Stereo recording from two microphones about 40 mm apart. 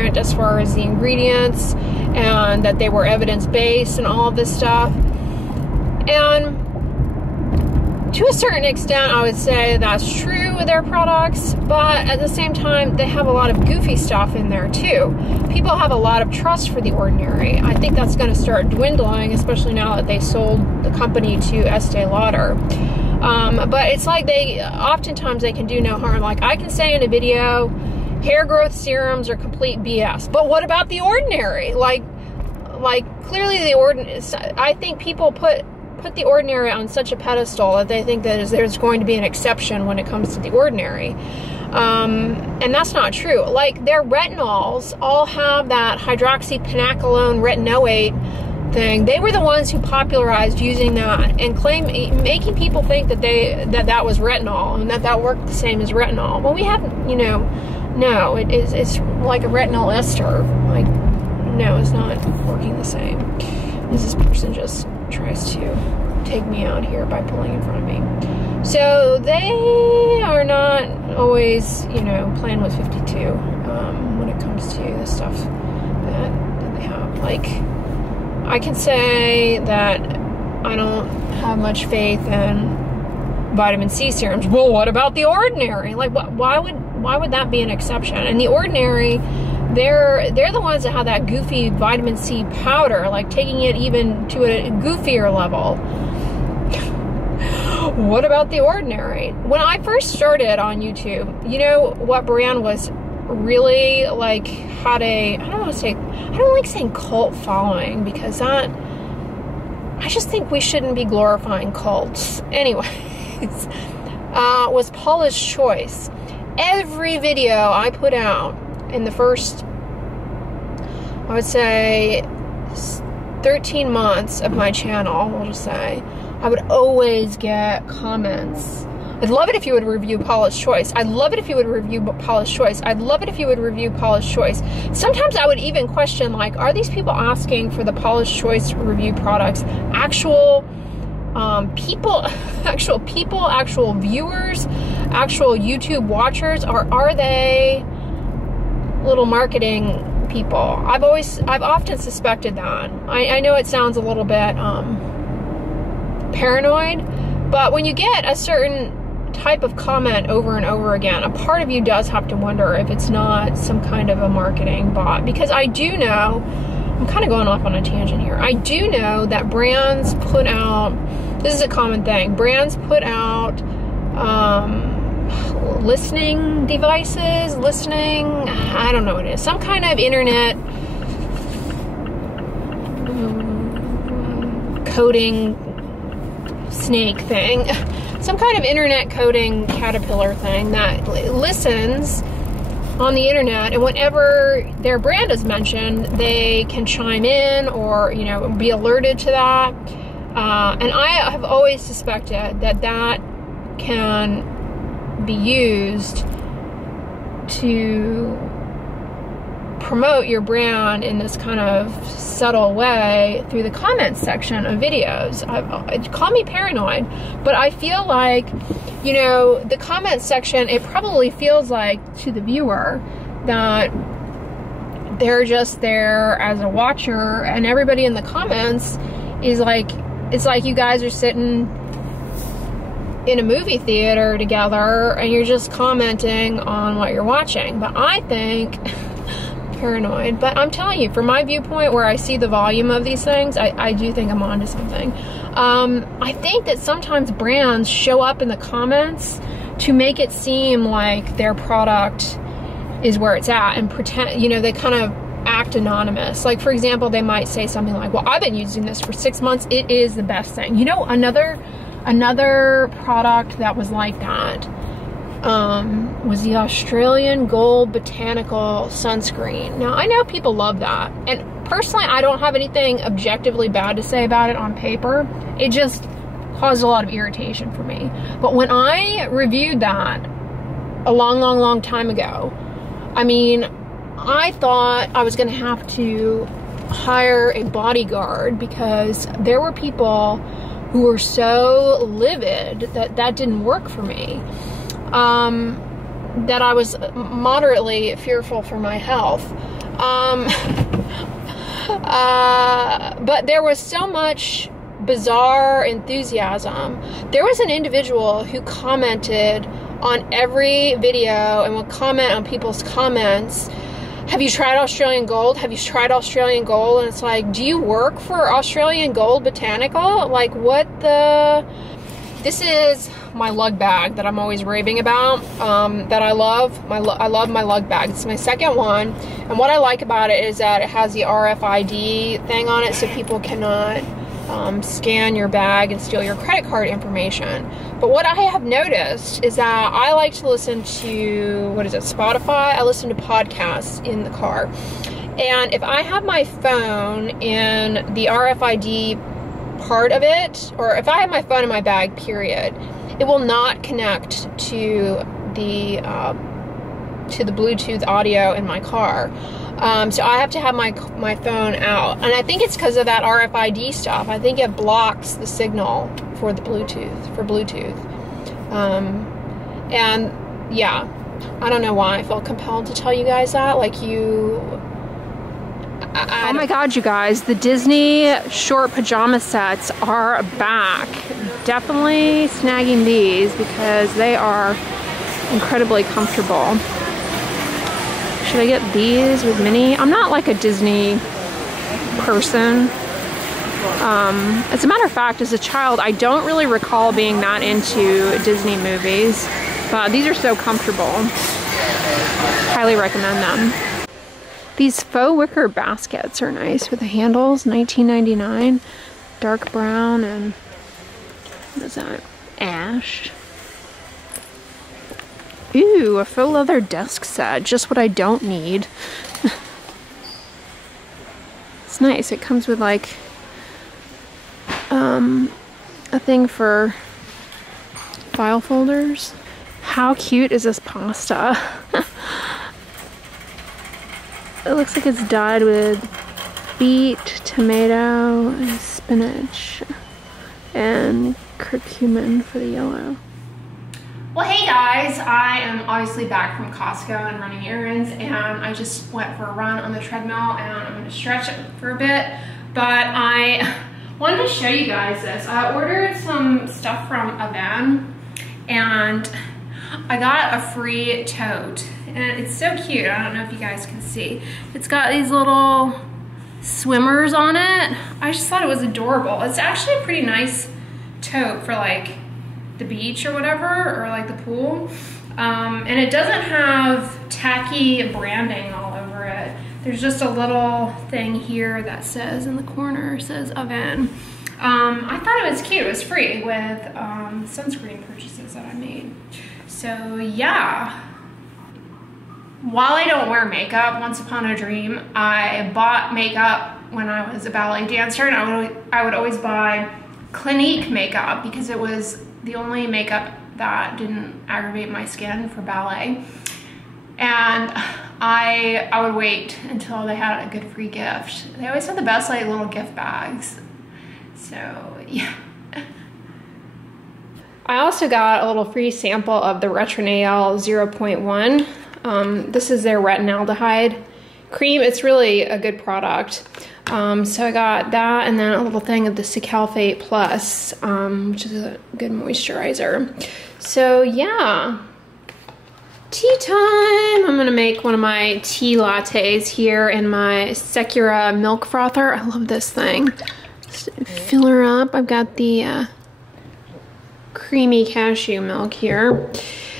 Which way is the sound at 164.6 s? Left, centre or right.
Centre.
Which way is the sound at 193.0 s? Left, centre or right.
Left.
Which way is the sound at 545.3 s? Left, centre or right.
Centre.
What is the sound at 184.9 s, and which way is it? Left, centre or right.
Speech, left.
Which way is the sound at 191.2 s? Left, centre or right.
Left.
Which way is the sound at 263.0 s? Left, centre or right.
Left.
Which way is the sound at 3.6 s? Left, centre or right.
Centre.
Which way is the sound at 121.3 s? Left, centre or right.
Centre.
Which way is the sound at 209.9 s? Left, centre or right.
Left.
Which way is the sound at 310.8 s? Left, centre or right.
Centre.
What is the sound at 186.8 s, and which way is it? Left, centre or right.
A woman's voice, left.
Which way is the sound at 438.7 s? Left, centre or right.
Centre.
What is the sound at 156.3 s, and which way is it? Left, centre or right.
Speech, left.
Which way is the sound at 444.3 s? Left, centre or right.
Centre.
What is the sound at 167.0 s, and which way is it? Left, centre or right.
Speech, left.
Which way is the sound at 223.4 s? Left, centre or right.
Left.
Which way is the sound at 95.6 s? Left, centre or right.
Left.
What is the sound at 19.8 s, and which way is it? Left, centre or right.
Speech, left.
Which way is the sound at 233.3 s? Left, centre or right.
Left.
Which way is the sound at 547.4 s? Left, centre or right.
Centre.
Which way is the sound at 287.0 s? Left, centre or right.
Left.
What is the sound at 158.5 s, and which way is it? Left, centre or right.
Speech, left.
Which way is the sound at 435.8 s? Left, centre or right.
Right.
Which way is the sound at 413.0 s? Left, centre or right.
Left.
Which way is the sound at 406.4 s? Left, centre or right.
Centre.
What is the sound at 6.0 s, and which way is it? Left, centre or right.
Speech, left.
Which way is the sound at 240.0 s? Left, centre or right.
Left.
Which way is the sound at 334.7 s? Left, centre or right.
Centre.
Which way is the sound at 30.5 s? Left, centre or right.
Centre.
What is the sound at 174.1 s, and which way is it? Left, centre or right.
Speech, left.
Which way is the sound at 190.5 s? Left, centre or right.
Left.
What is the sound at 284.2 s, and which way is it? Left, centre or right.
Speech, left.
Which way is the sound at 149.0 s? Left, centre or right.
Left.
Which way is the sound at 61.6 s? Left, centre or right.
Left.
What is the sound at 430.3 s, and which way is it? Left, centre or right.
Speech, centre.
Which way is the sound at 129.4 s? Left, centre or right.
Centre.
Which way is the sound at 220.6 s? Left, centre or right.
Left.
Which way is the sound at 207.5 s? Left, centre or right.
Left.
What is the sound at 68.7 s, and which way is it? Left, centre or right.
Speech, left.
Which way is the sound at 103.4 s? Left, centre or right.
Left.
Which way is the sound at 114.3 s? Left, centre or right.
Centre.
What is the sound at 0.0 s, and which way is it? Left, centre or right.
Speech, left.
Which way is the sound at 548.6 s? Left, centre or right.
Left.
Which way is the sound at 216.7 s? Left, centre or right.
Left.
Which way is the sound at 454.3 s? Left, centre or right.
Left.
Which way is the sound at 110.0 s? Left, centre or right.
Centre.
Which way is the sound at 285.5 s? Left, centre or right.
Left.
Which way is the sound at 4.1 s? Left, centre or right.
Left.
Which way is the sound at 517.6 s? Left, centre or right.
Centre.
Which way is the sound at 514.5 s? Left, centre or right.
Centre.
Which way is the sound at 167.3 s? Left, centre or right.
Left.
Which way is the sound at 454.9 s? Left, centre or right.
Left.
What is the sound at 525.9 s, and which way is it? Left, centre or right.
Speech, centre.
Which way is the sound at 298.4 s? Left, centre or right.
Centre.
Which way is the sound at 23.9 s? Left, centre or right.
Centre.